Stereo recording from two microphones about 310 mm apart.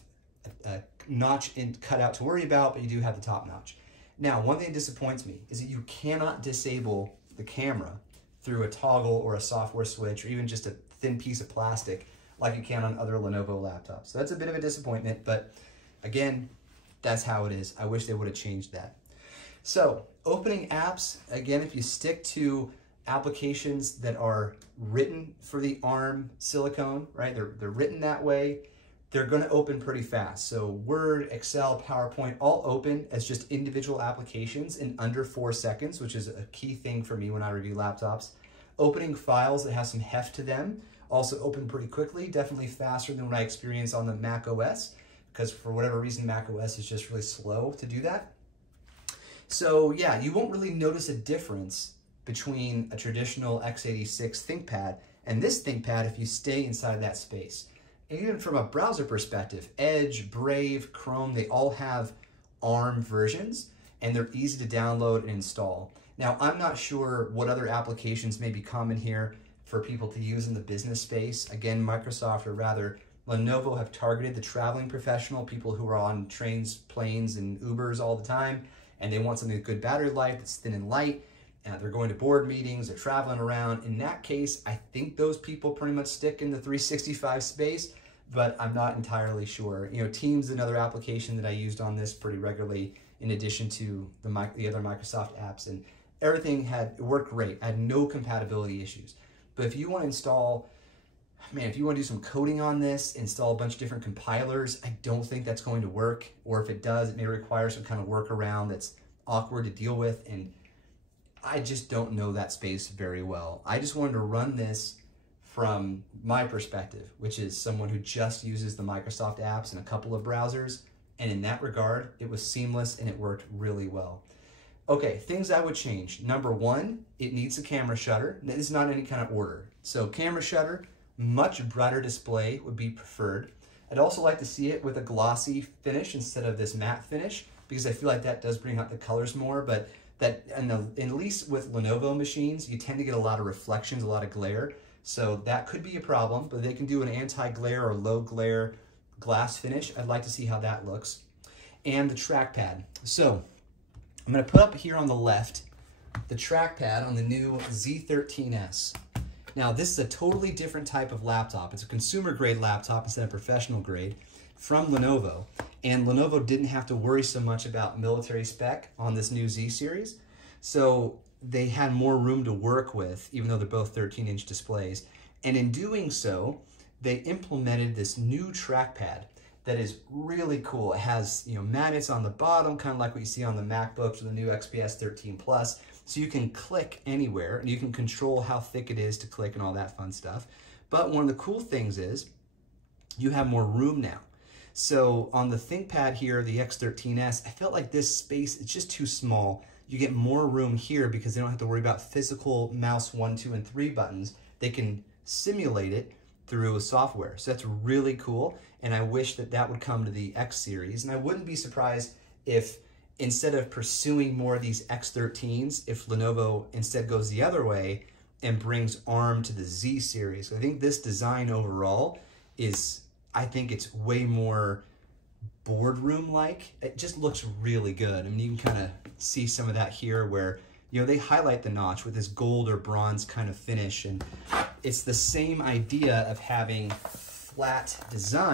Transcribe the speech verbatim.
a, a notch in cutout to worry about, but you do have the top notch. Now, one thing that disappoints me is that you cannot disable the camera through a toggle or a software switch or even just a thin piece of plastic like you can on other Lenovo laptops. So that's a bit of a disappointment, but again, that's how it is. I wish they would have changed that. So opening apps, again, if you stick to applications that are written for the ARM silicone, right? They're, they're written that way. They're going to open pretty fast. So Word, Excel, PowerPoint, all open as just individual applications in under four seconds, which is a key thing for me when I review laptops. Opening files that have some heft to them also open pretty quickly, definitely faster than what I experienced on the Mac O S, because for whatever reason, Mac O S is just really slow to do that. So yeah, you won't really notice a difference between a traditional x eighty-six ThinkPad and this ThinkPad if you stay inside that space. And even from a browser perspective, Edge, Brave, Chrome, they all have ARM versions and they're easy to download and install. Now, I'm not sure what other applications may be common here for people to use in the business space. Again, Microsoft, or rather Lenovo, have targeted the traveling professional, people who are on trains, planes, and Ubers all the time, and they want something with good battery life that's thin and light. Uh, they're going to board meetings, they're traveling around. In that case, I think those people pretty much stick in the three sixty-five space, but I'm not entirely sure. You know, Teams is another application that I used on this pretty regularly, in addition to the, the other Microsoft apps, and everything had it worked great. I had no compatibility issues. But if you want to install, man, if you want to do some coding on this, install a bunch of different compilers, I don't think that's going to work. Or if it does, it may require some kind of workaround that's awkward to deal with, and I just don't know that space very well. I just wanted to run this from my perspective, which is someone who just uses the Microsoft apps and a couple of browsers. And in that regard, it was seamless and it worked really well. Okay, things I would change. Number one, it needs a camera shutter. This is not any kind of order. So camera shutter, much brighter display would be preferred. I'd also like to see it with a glossy finish instead of this matte finish, because I feel like that does bring out the colors more, but that, and the, at least with Lenovo machines, you tend to get a lot of reflections, a lot of glare. So that could be a problem, but they can do an anti-glare or low glare glass finish. I'd like to see how that looks. And the trackpad. So I'm gonna put up here on the left the trackpad on the new Z thirteen S. Now this is a totally different type of laptop. It's a consumer grade laptop instead of professional grade from Lenovo. And Lenovo didn't have to worry so much about military spec on this new Z series. So they had more room to work with, even though they're both thirteen inch displays. And in doing so, they implemented this new trackpad that is really cool. It has, you know, magnets on the bottom, kind of like what you see on the MacBooks or the new X P S thirteen Plus. So you can click anywhere and you can control how thick it is to click and all that fun stuff. But one of the cool things is you have more room now. So on the ThinkPad here, the X thirteen S, I felt like this space, it's just too small. You get more room here because they don't have to worry about physical mouse one, two, and three buttons. They can simulate it through software. So that's really cool. And I wish that that would come to the X series. And I wouldn't be surprised if instead of pursuing more of these X thirteens, if Lenovo instead goes the other way and brings ARM to the Z series. I think this design overall is, I think it's way more boardroom-like. It just looks really good. I mean, you can kind of see some of that here where, you know, they highlight the notch with this gold or bronze kind of finish. And it's the same idea of having flat design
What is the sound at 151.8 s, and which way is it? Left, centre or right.
Speech, right.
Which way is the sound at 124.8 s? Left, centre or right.
Centre.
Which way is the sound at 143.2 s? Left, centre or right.
Centre.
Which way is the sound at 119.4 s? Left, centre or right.
Centre.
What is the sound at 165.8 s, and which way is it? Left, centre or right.
Speech, right.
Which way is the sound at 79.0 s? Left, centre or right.
Centre.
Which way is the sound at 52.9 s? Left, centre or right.
Centre.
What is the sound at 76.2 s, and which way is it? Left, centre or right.
Speech, centre.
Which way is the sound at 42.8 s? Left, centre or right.
Centre.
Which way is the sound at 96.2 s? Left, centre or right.
Centre.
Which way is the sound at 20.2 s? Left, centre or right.
Right.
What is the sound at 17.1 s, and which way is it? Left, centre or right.
Speech, centre.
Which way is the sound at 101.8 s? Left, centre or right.
Centre.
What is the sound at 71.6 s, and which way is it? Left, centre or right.
Speech, centre.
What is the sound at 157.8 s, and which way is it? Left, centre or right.
Speech, right.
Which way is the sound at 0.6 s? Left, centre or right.
Right.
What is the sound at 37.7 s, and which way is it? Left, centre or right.
Speech, centre.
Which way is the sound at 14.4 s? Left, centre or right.
Centre.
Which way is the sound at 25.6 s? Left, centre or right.
Centre.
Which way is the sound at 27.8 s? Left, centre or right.
Centre.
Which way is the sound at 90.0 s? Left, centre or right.
Centre.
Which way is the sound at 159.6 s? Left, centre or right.
Right.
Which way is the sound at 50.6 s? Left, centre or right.
Right.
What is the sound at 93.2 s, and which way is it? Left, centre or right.
Speech, centre.